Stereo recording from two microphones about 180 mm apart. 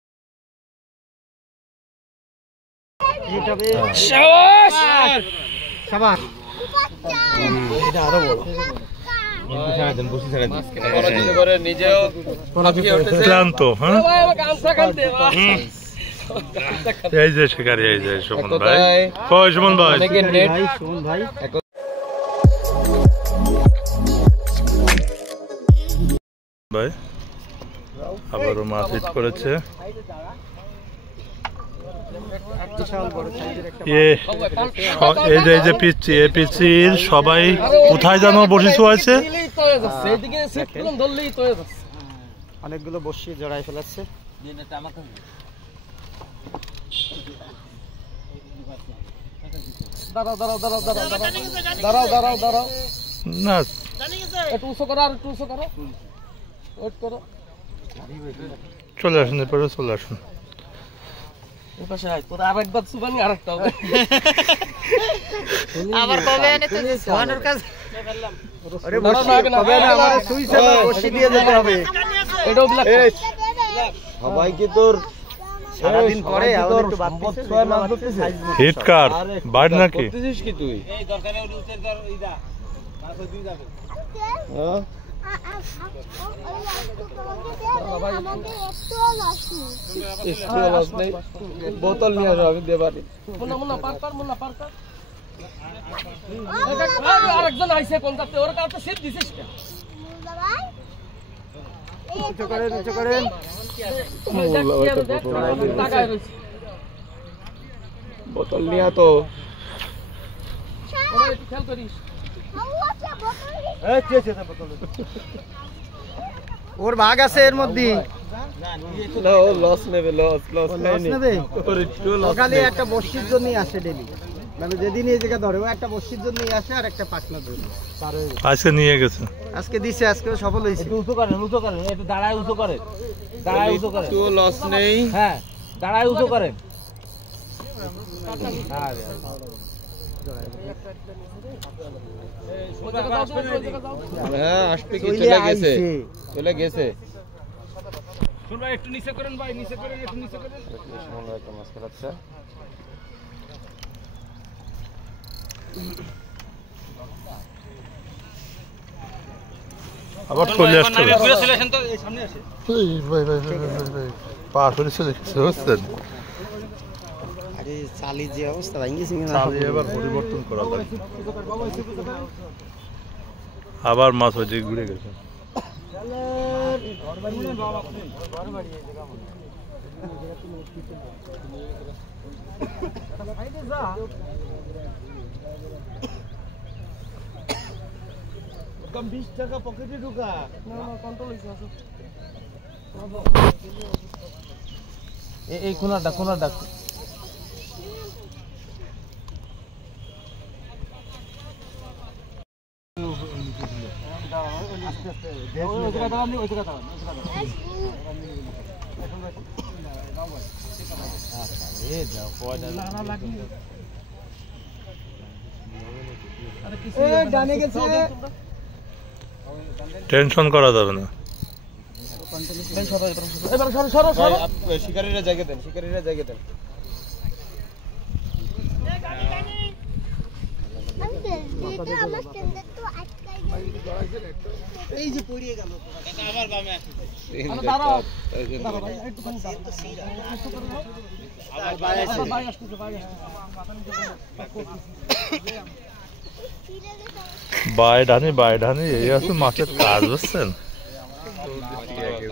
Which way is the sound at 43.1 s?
35° left (ahead or behind).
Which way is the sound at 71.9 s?
40° left (ahead or behind).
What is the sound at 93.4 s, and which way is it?
Speech, 30° left (ahead or behind).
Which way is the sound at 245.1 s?
50° left (ahead or behind).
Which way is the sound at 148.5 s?
85° left.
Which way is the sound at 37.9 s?
Centre (ahead or behind).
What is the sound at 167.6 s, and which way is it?
Speech, 60° left (ahead or behind).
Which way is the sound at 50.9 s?
30° left (ahead or behind).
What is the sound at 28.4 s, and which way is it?
Speech, 10° left (ahead or behind).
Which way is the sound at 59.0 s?
10° left (ahead or behind).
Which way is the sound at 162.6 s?
15° left (ahead or behind).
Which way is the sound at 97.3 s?
30° left (ahead or behind).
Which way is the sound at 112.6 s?
20° right (ahead or behind).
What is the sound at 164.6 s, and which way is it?
Speech, 15° left (ahead or behind).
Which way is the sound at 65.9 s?
25° left (ahead or behind).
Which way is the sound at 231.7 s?
40° left (ahead or behind).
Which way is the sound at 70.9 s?
20° left (ahead or behind).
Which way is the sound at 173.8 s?
5° right (ahead or behind).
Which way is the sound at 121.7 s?
30° right (ahead or behind).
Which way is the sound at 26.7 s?
Centre (ahead or behind).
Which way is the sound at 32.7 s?
10° left (ahead or behind).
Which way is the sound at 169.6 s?
30° right (ahead or behind).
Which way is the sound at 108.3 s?
45° right (ahead or behind).